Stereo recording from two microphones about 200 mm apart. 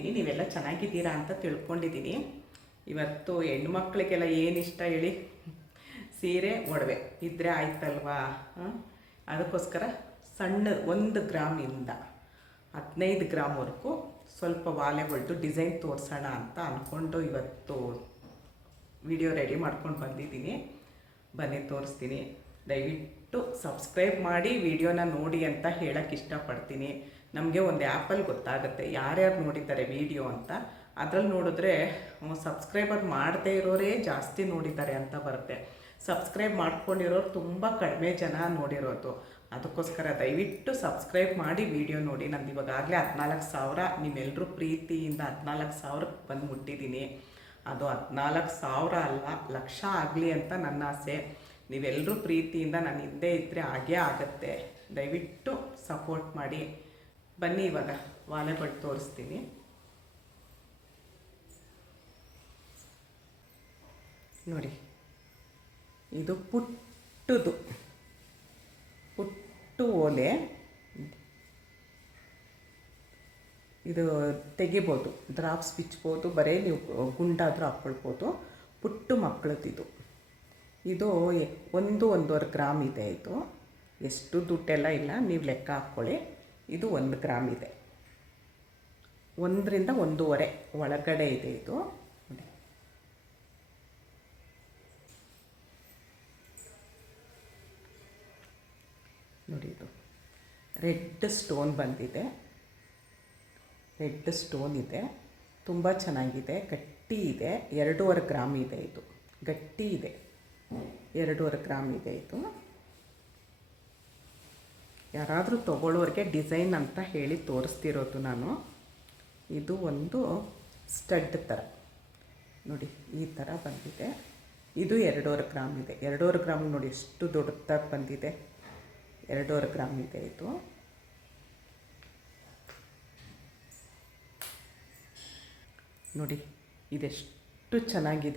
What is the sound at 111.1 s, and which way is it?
Speech, 15° right (ahead or behind).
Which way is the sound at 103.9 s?
15° right (ahead or behind).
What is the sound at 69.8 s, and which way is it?
Speech, 15° right (ahead or behind).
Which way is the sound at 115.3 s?
10° right (ahead or behind).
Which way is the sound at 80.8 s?
15° right (ahead or behind).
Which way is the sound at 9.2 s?
Centre (ahead or behind).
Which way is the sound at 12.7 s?
Centre (ahead or behind).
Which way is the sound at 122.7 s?
15° right (ahead or behind).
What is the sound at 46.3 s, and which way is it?
Speech, centre (ahead or behind).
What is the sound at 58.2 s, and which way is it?
Speech, centre (ahead or behind).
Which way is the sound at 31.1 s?
Centre (ahead or behind).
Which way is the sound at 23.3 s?
Centre (ahead or behind).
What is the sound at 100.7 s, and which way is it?
Speech, 15° right (ahead or behind).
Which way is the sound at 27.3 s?
Centre (ahead or behind).